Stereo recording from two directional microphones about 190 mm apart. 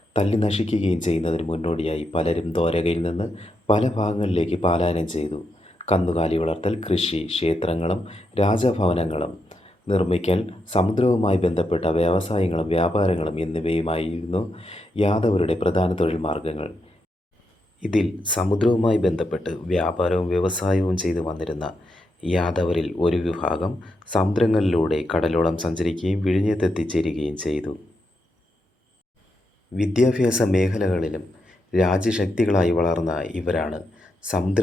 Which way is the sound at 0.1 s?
35° left (ahead or behind).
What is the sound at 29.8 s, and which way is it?
Speech, 5° right (ahead or behind).